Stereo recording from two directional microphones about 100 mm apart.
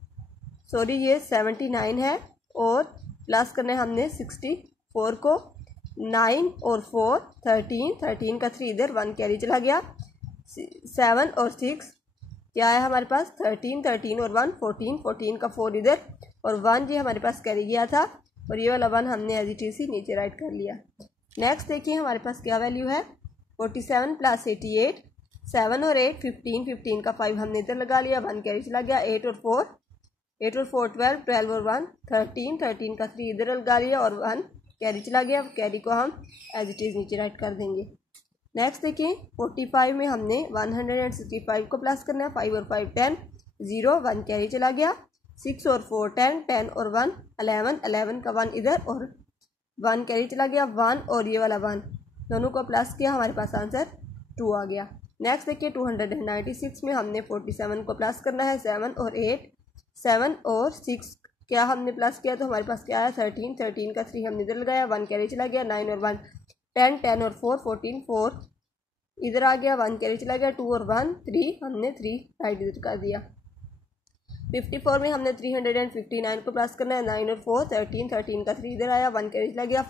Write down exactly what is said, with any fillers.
Sorry ये seventy nine है और प्लस करना है हमने सिक्सटी फोर को, नाइन और फोर थर्टीन, थर्टीन का थ्री इधर, वन कैरी चला गया, सेवन और सिक्स क्या है हमारे पास थर्टीन, थर्टीन और वन फोर्टीन, फोर्टीन का फोर इधर और वन ये हमारे पास कैरी गया था और ये वाला वन हमने एज इट इज ही नीचे राइट कर लिया। नेक्स्ट देखिए हमारे पास क्या वैल्यू है forty seven plus eighty eight, seven और एट फिफ्टीन, फिफ्टीन का फाइव हमने इधर लगा लिया, वन कैरी चला गया, एट और फोर एट और फोर ट्वेल्व, ट्वेल्व और वन थर्टीन, थर्टीन का थ्री इधर लगा लिया और वन कैरी चला गया, कैरी को हम एज इट इज़ नीचे राइट कर देंगे। नेक्स्ट देखिए फोर्टी फाइव में हमने वन हंड्रेड सिक्सटी फाइव को प्लस करना है, फाइव और five ten, zero one carry चला गया, सिक्स और फोर टेन, टेन और वन अलेवन, अलेवन का वन इधर और वन कैरी चला गया, वन और ये वाला वन दोनों को प्लस किया, हमारे पास आंसर टू आ गया। नेक्स्ट देखिए टू हंड्रेड नाइन्टी सिक्स में हमने फोर्टी सेवन को प्लस करना है, सेवन और एट, सेवन और सिक्स क्या हमने प्लस किया तो हमारे पास क्या है थर्टीन, थर्टीन का थ्री हमने इधर लगाया, वन कैरी चला गया, नाइन और वन टेन, टेन और फोर फोर्टीन, फोर इधर आ गया, वन कैरी चला गया, टू और वन थ्री हमने थ्री राइट इधर कर दिया। फिफ्टी फोर में हमने थ्री हंड्रेड फिफ्टी नाइन को प्लस करना है, नाइन और फोर थर्टीन, थर्टीन का थ्री इधर आया, वन कैरी चला गया,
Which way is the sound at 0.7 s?
30° left (ahead or behind).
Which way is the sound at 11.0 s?
35° left (ahead or behind).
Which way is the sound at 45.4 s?
30° left (ahead or behind).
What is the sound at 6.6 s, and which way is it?
A woman's voice, 25° left (ahead or behind).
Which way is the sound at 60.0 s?
40° left (ahead or behind).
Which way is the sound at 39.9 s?
40° left (ahead or behind).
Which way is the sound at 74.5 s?
35° left (ahead or behind).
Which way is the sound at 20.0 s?
30° left (ahead or behind).